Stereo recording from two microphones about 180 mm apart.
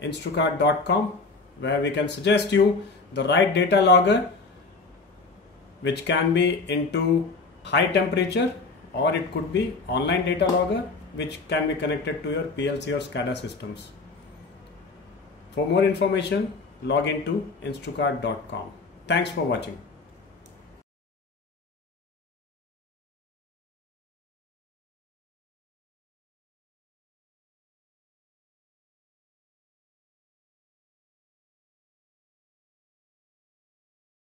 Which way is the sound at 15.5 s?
70° left (ahead or behind).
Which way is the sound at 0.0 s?
75° left (ahead or behind).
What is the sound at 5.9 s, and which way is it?
Speech, 75° left (ahead or behind).